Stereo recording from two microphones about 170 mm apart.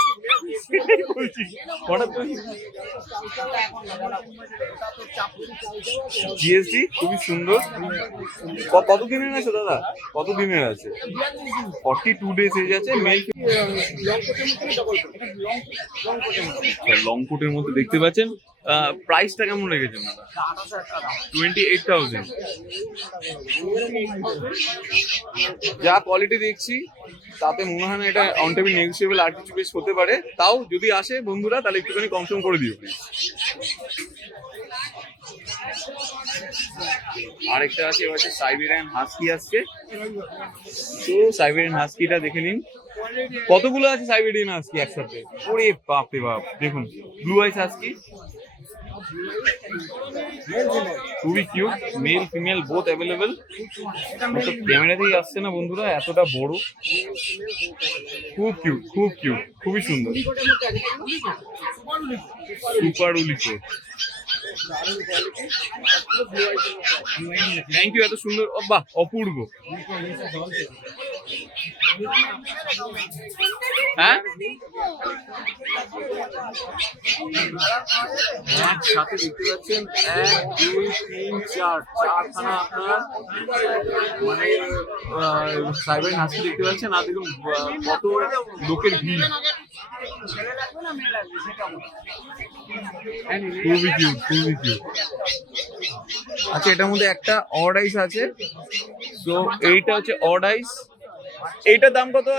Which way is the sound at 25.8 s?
15° left (ahead or behind).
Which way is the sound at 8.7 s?
15° left (ahead or behind).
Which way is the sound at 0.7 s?
5° left (ahead or behind).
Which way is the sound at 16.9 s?
15° left (ahead or behind).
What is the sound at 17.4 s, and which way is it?
Speech, 5° right (ahead or behind).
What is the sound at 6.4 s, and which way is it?
A man's voice, 15° left (ahead or behind).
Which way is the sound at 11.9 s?
15° left (ahead or behind).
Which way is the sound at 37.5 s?
25° left (ahead or behind).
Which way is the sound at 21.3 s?
Centre (ahead or behind).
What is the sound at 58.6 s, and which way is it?
A man's voice, 10° left (ahead or behind).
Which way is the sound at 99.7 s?
5° left (ahead or behind).